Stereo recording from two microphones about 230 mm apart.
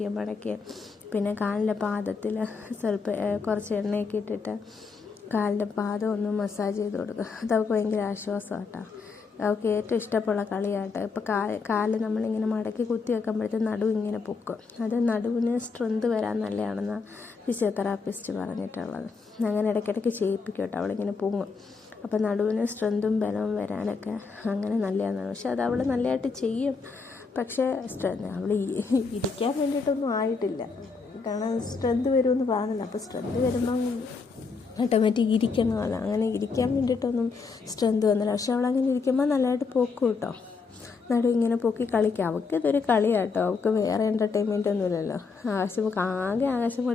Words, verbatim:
മടക്കി പിന്നെ കാലിൻ്റെ പാദത്തിൽ സ്വല്പം കുറച്ച് എണ്ണയൊക്കെ ഇട്ടിട്ട് കാലിൻ്റെ പാദം ഒന്ന് മസാജ് ചെയ്ത് കൊടുക്കുക. അത് അവൾക്ക് ഭയങ്കര ആശ്വാസമാണ് കേട്ടോ. അവൾക്ക് ഏറ്റവും ഇഷ്ടമുള്ള കളിയാട്ടോ. ഇപ്പോൾ കാ കാല് നമ്മളിങ്ങനെ മടക്കി കുത്തി വെക്കുമ്പോഴത്തേക്കും നടുവ് ഇങ്ങനെ പൊക്കും. അത് നടുവിന് സ്ട്രെങ്ത് വരാൻ നല്ലതാണെന്ന് ഫിസിയോതെറാപ്പിസ്റ്റ് പറഞ്ഞിട്ടുള്ളത്. അങ്ങനെ ഇടയ്ക്കിടയ്ക്ക് ചെയ്യിപ്പിക്കും കേട്ടോ. അവളിങ്ങനെ പൊങ്ങും. അപ്പോൾ നടുവിന് സ്ട്രെങ്തും ബലവും വരാനൊക്കെ അങ്ങനെ നല്ലതാണ്. പക്ഷെ അത് അവൾ നല്ലതായിട്ട് ചെയ്യും. പക്ഷേ സ്ട്രെങ്ത് അവൾ ഇരിക്കാൻ വേണ്ടിയിട്ടൊന്നും ആയിട്ടില്ല. കാരണം സ്ട്രെങ്ത് വരുമെന്ന് പറഞ്ഞില്ല. അപ്പോൾ സ്ട്രെങ്ത് വരുമ്പം ഓട്ടോമാറ്റിക് ഇരിക്കണമല്ലോ. അങ്ങനെ ഇരിക്കാൻ വേണ്ടിയിട്ടൊന്നും സ്ട്രെങ്ത് വന്നില്ല. പക്ഷെ അവളങ്ങനെ ഇരിക്കുമ്പോൾ നല്ലതായിട്ട് പൊക്കും കേട്ടോ. നടു ഇങ്ങനെ പൊക്കി കളിക്കുക. അവൾക്ക് ഇതൊരു കളിയാട്ടോ. അവൾക്ക് വേറെ എൻ്റർടൈൻമെൻ്റ് ഒന്നുമില്ലല്ലോ. ആകാശം ആകെ ആകാശം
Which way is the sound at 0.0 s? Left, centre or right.
Centre.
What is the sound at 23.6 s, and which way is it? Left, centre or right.
A woman's voice, centre.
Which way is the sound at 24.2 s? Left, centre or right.
Centre.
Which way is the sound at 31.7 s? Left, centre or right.
Centre.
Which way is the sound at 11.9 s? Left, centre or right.
Centre.